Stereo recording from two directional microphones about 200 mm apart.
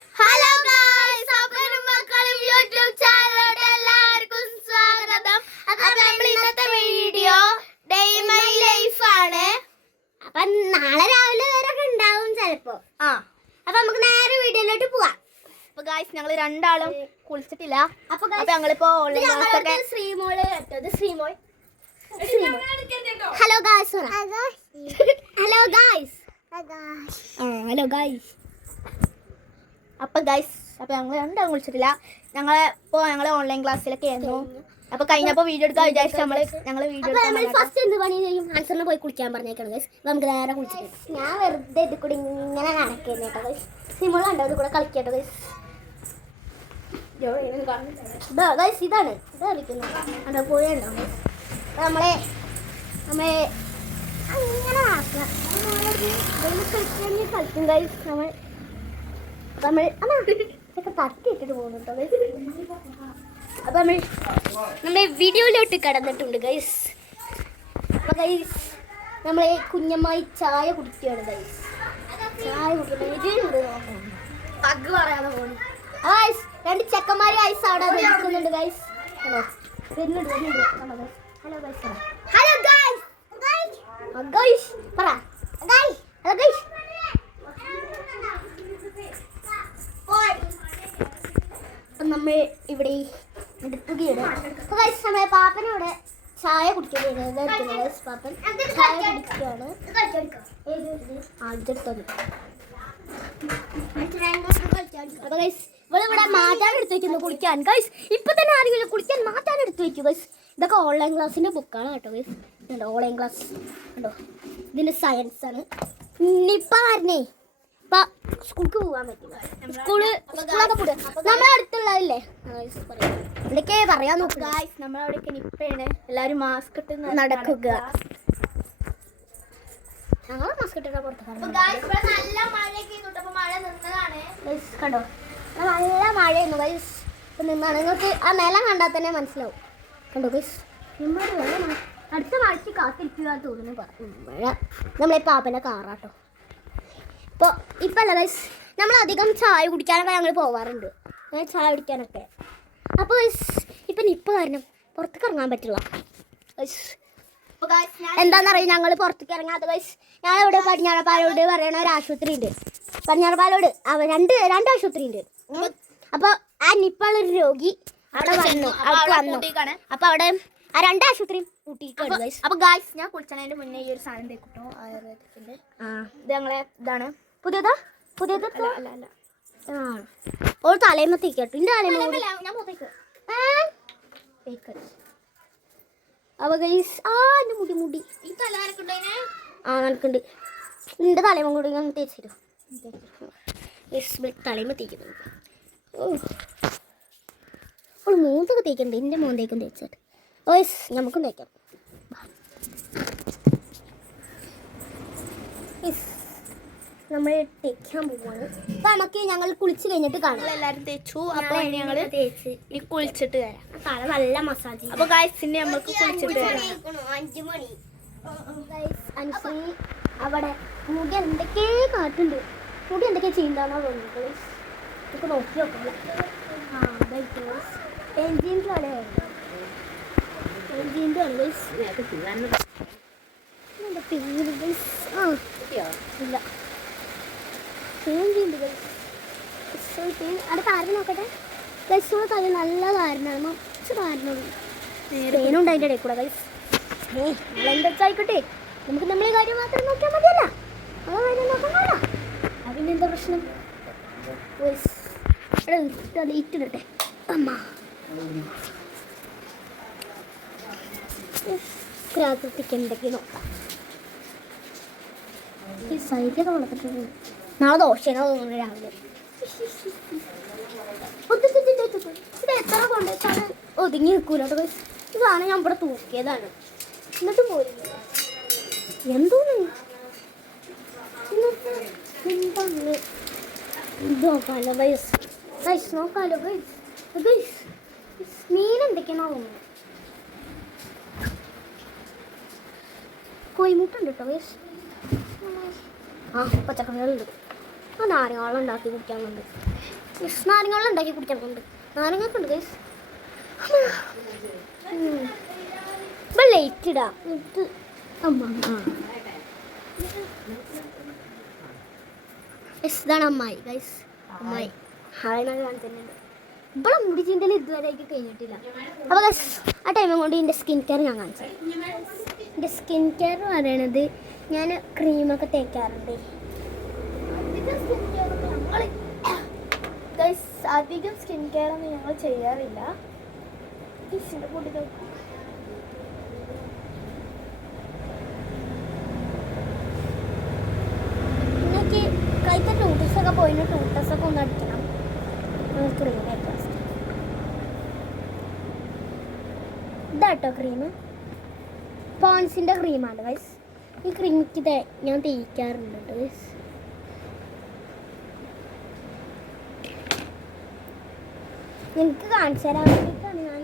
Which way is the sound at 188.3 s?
40° right (ahead or behind).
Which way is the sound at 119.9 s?
25° left (ahead or behind).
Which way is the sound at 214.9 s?
5° left (ahead or behind).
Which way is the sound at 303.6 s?
5° left (ahead or behind).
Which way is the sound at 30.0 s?
5° right (ahead or behind).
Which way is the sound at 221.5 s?
10° right (ahead or behind).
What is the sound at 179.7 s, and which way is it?
A woman's voice, 5° right (ahead or behind).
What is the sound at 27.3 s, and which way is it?
A woman's voice, 30° right (ahead or behind).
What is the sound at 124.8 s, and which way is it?
A woman's voice, 30° right (ahead or behind).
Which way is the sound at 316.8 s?
20° left (ahead or behind).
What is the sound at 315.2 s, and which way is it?
A child's voice, 5° left (ahead or behind).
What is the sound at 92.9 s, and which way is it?
A child's voice, centre (ahead or behind).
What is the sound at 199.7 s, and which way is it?
A woman's voice, 15° left (ahead or behind).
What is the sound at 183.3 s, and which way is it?
Babbling, 5° right (ahead or behind).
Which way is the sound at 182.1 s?
5° left (ahead or behind).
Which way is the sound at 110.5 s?
15° right (ahead or behind).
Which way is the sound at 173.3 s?
25° right (ahead or behind).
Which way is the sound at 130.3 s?
20° right (ahead or behind).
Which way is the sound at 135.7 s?
10° right (ahead or behind).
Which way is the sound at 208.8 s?
25° right (ahead or behind).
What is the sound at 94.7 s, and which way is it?
A child's voice, 15° right (ahead or behind).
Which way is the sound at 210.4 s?
10° left (ahead or behind).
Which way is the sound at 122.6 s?
10° right (ahead or behind).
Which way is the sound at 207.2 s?
10° right (ahead or behind).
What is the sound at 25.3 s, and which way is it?
A child's voice, 35° right (ahead or behind).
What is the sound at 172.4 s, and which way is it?
Speech, 25° right (ahead or behind).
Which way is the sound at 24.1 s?
5° right (ahead or behind).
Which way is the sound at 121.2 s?
10° right (ahead or behind).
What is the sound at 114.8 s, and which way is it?
A woman's voice, 35° right (ahead or behind).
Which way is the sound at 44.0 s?
15° right (ahead or behind).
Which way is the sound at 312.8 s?
Centre (ahead or behind).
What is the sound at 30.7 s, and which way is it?
A woman's voice, 20° right (ahead or behind).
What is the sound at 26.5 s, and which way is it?
A woman's voice, 15° right (ahead or behind).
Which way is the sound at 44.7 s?
Centre (ahead or behind).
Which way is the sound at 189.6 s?
5° left (ahead or behind).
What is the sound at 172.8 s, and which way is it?
A woman's voice, 10° right (ahead or behind).